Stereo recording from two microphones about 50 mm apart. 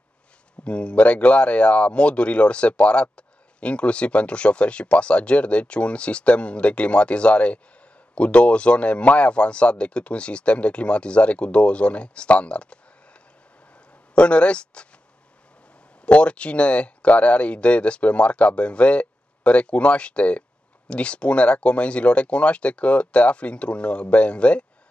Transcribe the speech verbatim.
reglarea modurilor separat, inclusiv pentru șoferi și pasageri, deci un sistem de climatizare cu două zone mai avansat decât un sistem de climatizare cu două zone standard. În rest, oricine care are idee despre marca B M W recunoaște dispunerea comenzilor, recunoaște că te afli într-un B M W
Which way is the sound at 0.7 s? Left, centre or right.
Left.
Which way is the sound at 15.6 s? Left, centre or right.
Left.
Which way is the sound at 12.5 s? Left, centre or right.
Left.